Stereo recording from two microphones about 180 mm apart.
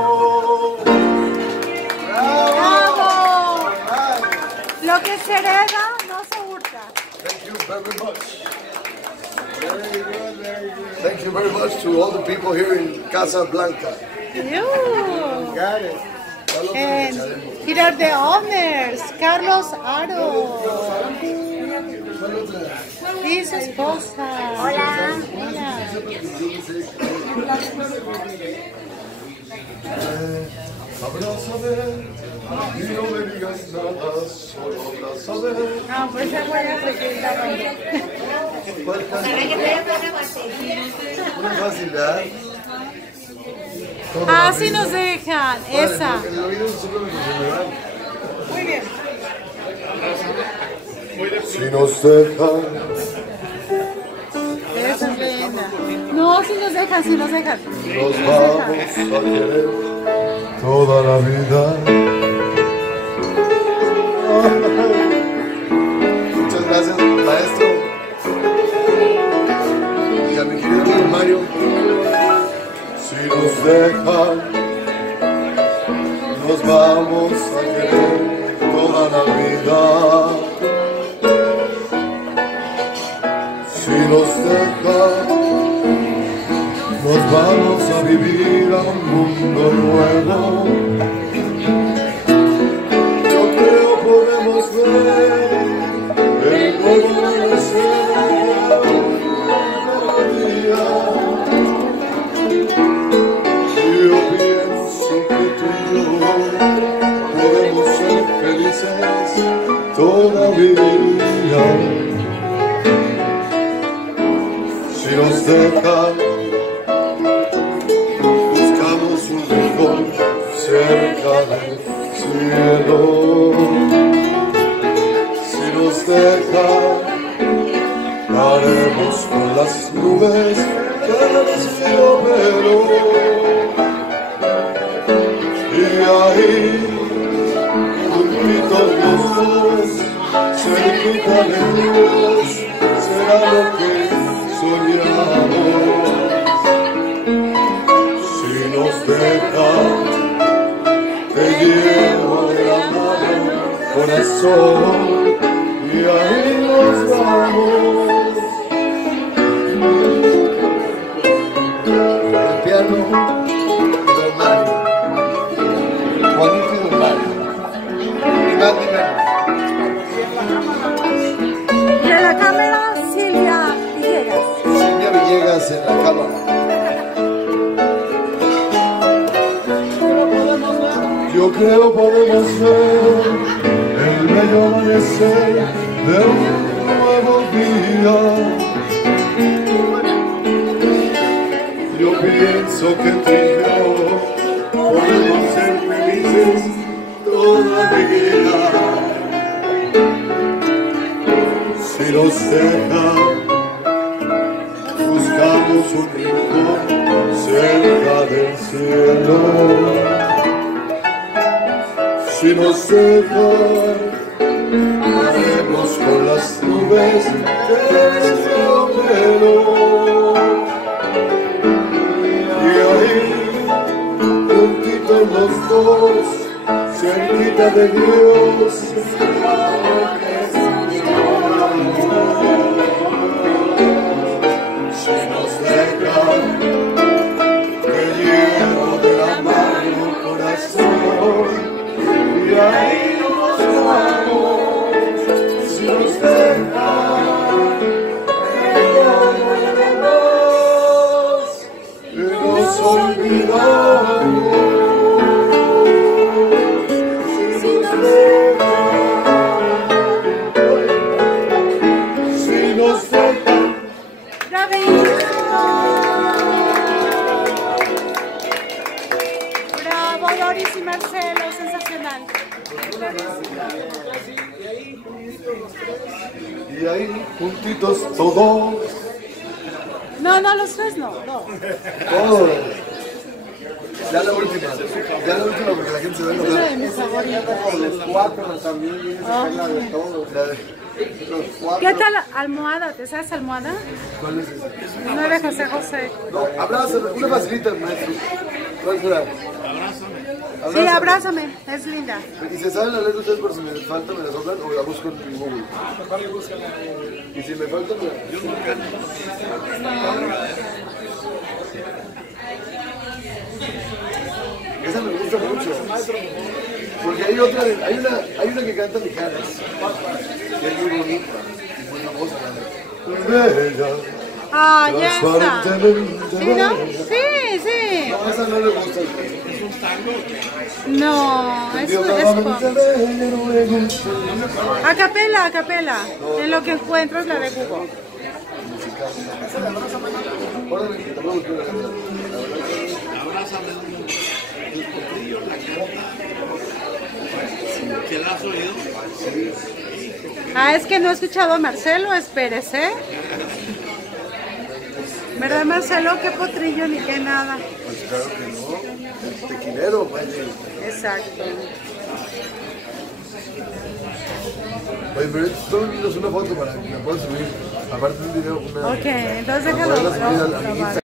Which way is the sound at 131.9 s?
30° left (ahead or behind).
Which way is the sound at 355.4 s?
15° right (ahead or behind).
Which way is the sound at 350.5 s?
Centre (ahead or behind).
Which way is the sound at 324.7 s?
Centre (ahead or behind).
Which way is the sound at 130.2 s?
35° left (ahead or behind).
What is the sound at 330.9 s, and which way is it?
Speech, centre (ahead or behind).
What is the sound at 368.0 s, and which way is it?
Speech, 10° right (ahead or behind).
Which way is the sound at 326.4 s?
5° left (ahead or behind).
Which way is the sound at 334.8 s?
10° right (ahead or behind).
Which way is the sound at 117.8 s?
40° left (ahead or behind).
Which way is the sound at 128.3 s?
35° left (ahead or behind).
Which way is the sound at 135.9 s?
35° left (ahead or behind).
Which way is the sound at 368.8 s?
15° left (ahead or behind).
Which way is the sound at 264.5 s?
10° right (ahead or behind).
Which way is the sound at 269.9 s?
10° right (ahead or behind).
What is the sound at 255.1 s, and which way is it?
Music, 20° left (ahead or behind).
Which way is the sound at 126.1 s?
35° left (ahead or behind).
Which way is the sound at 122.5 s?
30° left (ahead or behind).